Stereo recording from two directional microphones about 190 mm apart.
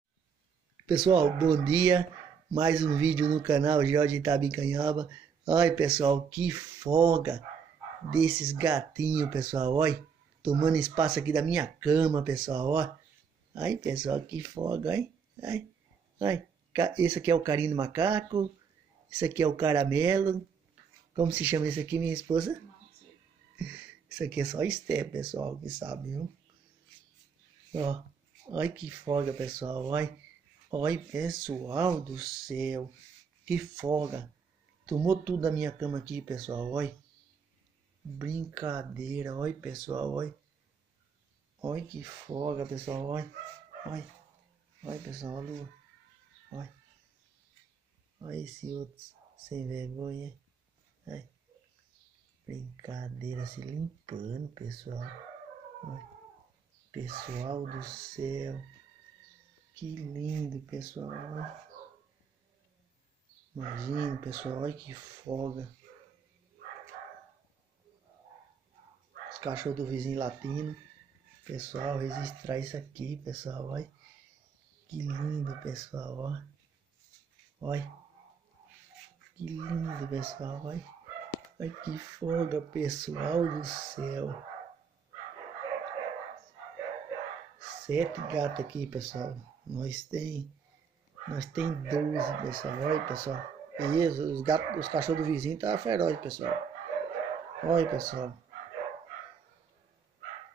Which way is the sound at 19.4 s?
20° right (ahead or behind).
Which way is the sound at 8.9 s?
5° right (ahead or behind).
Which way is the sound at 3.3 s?
25° right (ahead or behind).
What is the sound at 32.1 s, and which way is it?
Speech, centre (ahead or behind).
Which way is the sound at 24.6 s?
10° right (ahead or behind).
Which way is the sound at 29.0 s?
20° right (ahead or behind).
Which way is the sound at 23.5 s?
5° right (ahead or behind).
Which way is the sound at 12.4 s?
25° right (ahead or behind).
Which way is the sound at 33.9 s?
20° right (ahead or behind).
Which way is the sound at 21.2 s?
10° right (ahead or behind).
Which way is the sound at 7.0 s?
15° right (ahead or behind).